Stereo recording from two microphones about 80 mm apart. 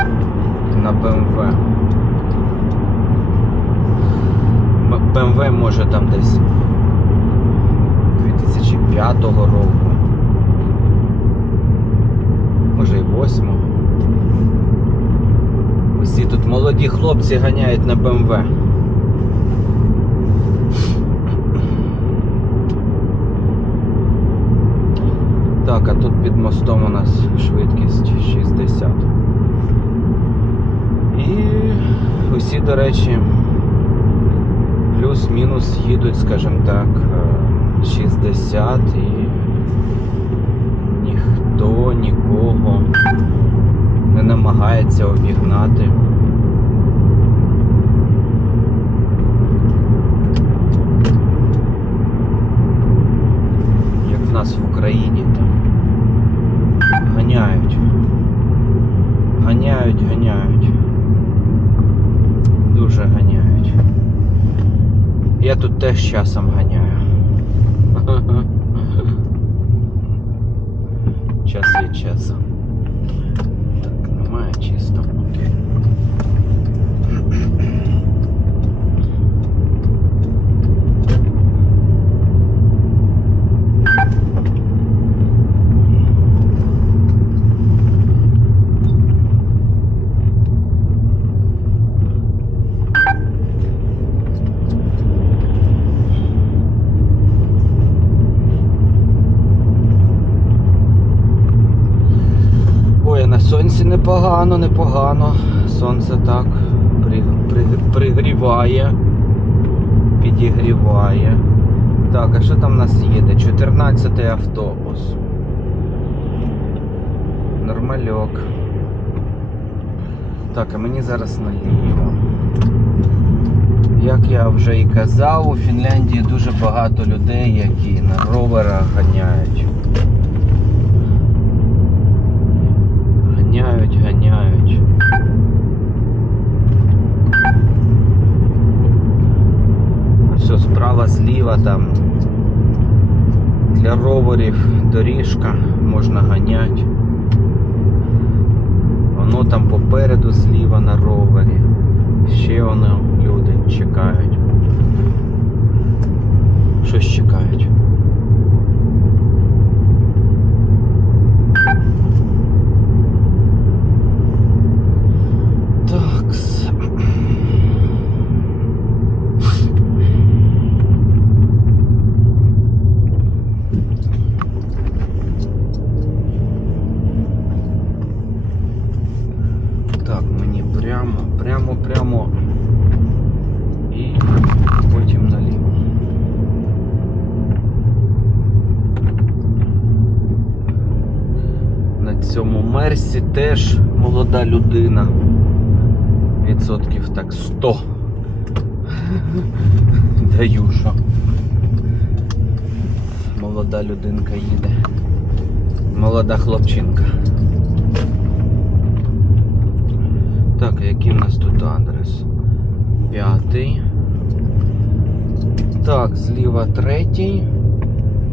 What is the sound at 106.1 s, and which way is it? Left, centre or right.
Speech, right.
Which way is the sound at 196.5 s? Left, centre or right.
Centre.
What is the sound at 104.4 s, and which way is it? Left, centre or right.
Speech, centre.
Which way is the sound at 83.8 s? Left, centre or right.
Left.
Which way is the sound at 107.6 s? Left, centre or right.
Centre.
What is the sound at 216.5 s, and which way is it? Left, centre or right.
Speech, centre.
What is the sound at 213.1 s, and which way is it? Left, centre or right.
Speech, centre.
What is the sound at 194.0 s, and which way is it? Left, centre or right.
Vehicle, centre.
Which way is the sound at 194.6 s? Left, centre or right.
Centre.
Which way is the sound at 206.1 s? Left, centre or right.
Centre.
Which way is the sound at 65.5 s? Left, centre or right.
Centre.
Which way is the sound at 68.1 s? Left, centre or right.
Centre.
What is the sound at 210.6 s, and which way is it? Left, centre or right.
Speech, centre.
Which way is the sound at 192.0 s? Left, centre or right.
Centre.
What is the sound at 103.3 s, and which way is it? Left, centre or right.
Vehicle, centre.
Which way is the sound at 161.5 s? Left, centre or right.
Left.